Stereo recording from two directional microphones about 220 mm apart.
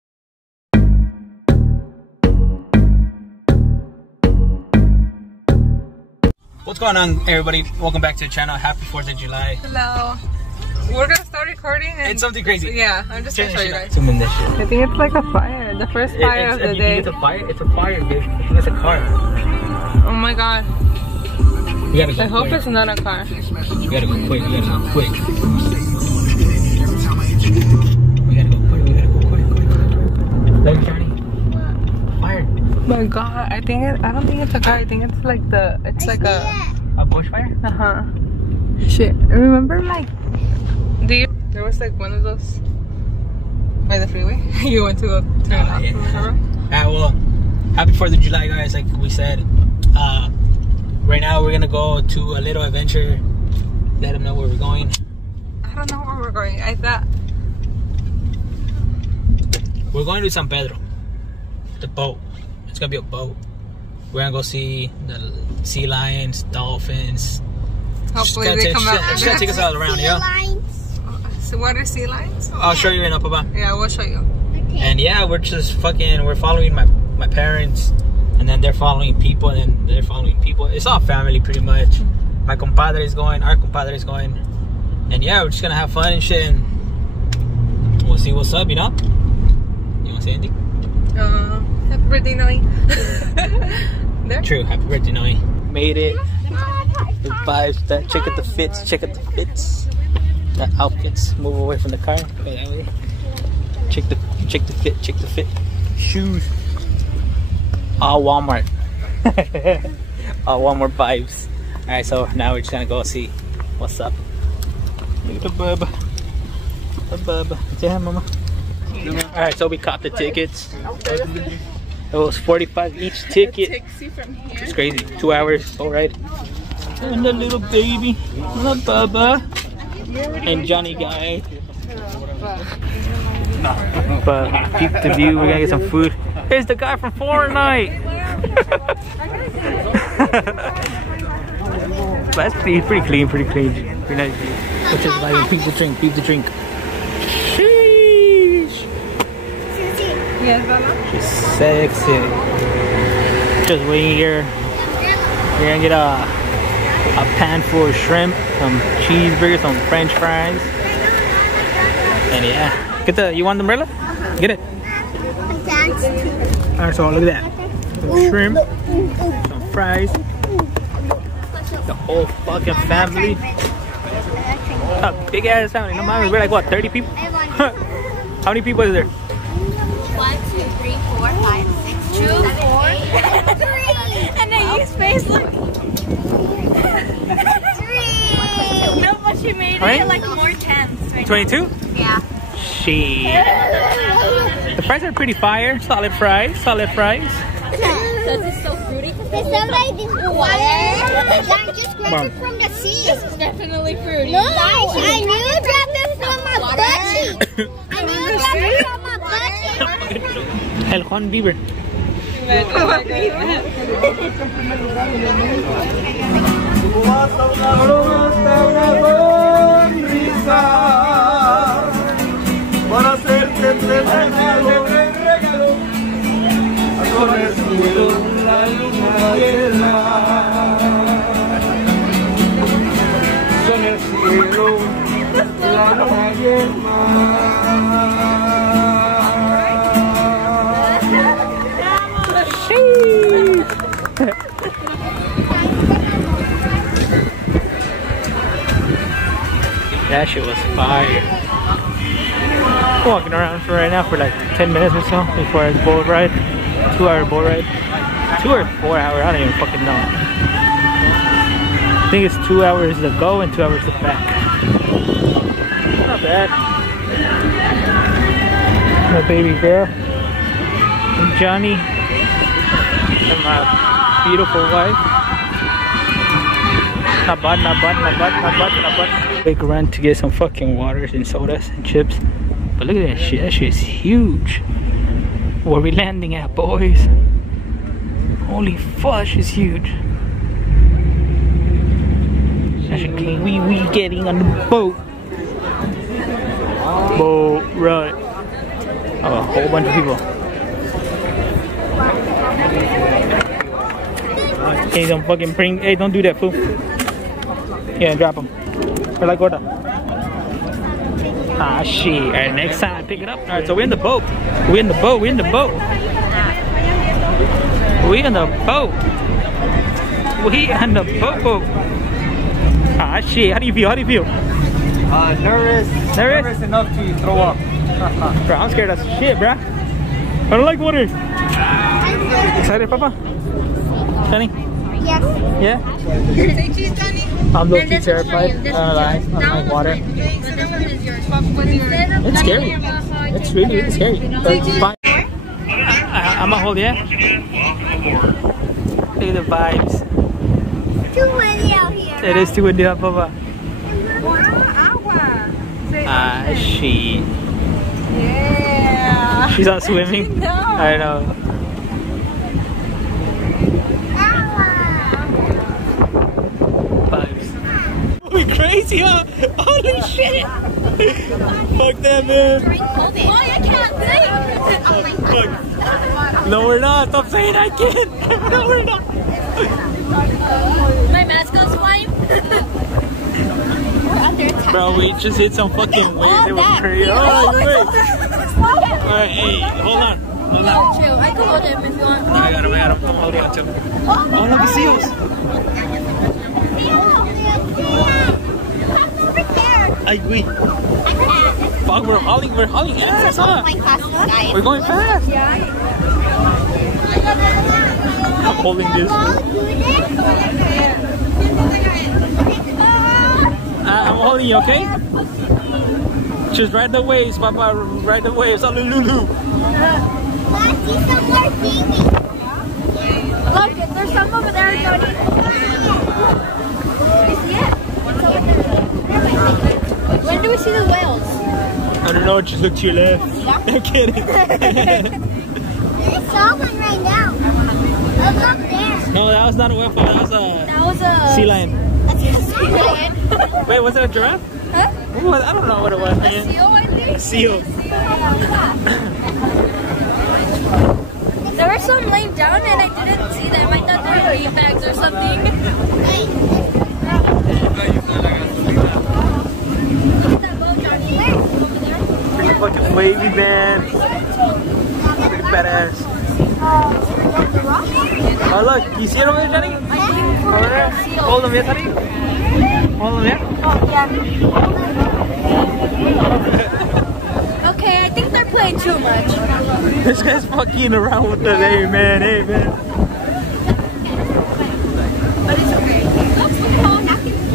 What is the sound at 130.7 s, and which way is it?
Speech, 25° right (ahead or behind).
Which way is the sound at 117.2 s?
10° right (ahead or behind).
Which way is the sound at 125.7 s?
15° right (ahead or behind).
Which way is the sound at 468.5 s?
20° right (ahead or behind).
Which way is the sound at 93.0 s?
10° right (ahead or behind).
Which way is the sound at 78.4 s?
20° left (ahead or behind).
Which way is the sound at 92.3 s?
10° right (ahead or behind).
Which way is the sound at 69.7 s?
20° left (ahead or behind).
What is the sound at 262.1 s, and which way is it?
Speech, 10° right (ahead or behind).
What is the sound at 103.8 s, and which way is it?
Speech, 5° left (ahead or behind).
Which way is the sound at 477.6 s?
40° right (ahead or behind).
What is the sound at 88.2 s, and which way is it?
Speech, 25° left (ahead or behind).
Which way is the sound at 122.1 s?
5° left (ahead or behind).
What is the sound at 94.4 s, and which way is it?
Speech, 15° left (ahead or behind).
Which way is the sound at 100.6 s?
15° right (ahead or behind).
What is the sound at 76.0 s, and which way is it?
Speech, 10° right (ahead or behind).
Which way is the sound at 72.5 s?
20° left (ahead or behind).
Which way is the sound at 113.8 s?
Centre (ahead or behind).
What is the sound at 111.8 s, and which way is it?
Speech, 10° right (ahead or behind).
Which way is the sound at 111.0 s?
Centre (ahead or behind).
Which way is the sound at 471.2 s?
15° right (ahead or behind).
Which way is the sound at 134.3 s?
Centre (ahead or behind).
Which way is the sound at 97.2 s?
20° right (ahead or behind).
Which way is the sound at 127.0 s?
25° right (ahead or behind).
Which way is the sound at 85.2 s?
20° left (ahead or behind).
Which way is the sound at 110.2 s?
10° right (ahead or behind).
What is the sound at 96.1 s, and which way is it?
Vehicle, 5° right (ahead or behind).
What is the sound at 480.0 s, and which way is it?
Speech, 20° right (ahead or behind).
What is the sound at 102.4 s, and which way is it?
Speech, 30° right (ahead or behind).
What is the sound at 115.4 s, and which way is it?
Speech, 5° right (ahead or behind).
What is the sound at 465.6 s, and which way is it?
Vehicle, 15° right (ahead or behind).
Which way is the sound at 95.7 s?
10° right (ahead or behind).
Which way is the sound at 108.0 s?
5° left (ahead or behind).